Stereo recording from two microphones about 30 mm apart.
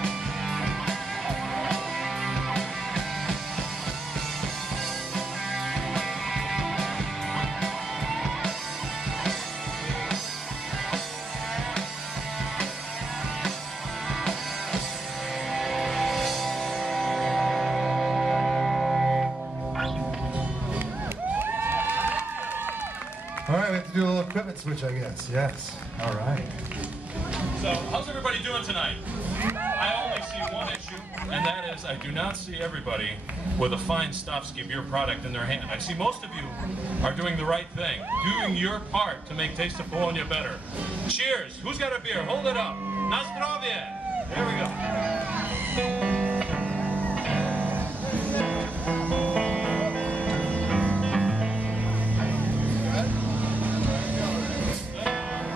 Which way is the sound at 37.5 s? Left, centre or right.
Centre.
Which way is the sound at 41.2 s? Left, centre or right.
Centre.